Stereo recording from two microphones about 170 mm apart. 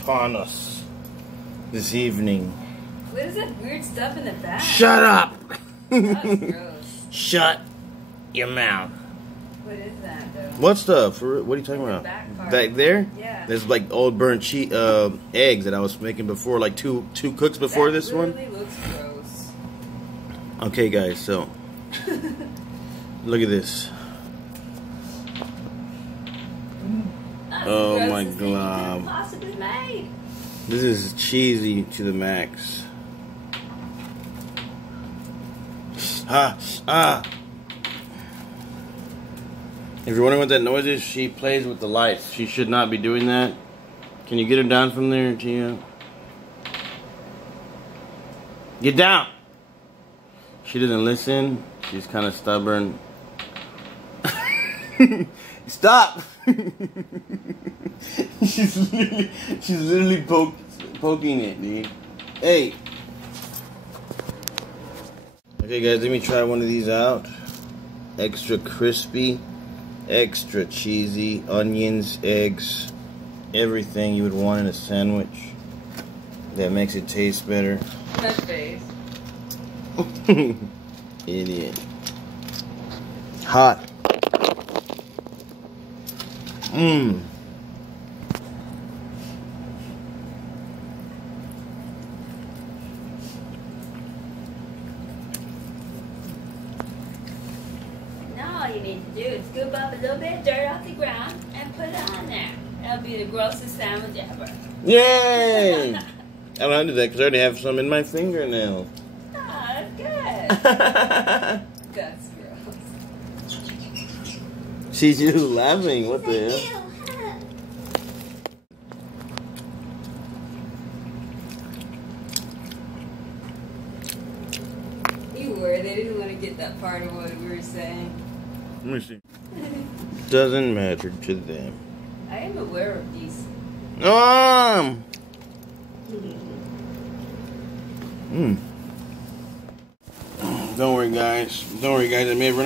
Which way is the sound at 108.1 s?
25° left (ahead or behind).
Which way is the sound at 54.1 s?
10° left (ahead or behind).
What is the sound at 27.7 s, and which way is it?
Speech, 5° right (ahead or behind).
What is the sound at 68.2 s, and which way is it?
Speech, 10° left (ahead or behind).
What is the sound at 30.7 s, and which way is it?
Speech, 15° left (ahead or behind).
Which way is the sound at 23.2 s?
Centre (ahead or behind).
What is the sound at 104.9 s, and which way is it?
Speech, 15° left (ahead or behind).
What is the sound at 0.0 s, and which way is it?
Speech, 10° right (ahead or behind).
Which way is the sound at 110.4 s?
25° left (ahead or behind).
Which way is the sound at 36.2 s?
Centre (ahead or behind).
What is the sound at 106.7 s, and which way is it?
Speech, 5° left (ahead or behind).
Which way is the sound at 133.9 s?
5° left (ahead or behind).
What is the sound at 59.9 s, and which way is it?
Speech, 25° left (ahead or behind).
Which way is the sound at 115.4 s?
30° left (ahead or behind).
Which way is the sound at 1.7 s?
5° right (ahead or behind).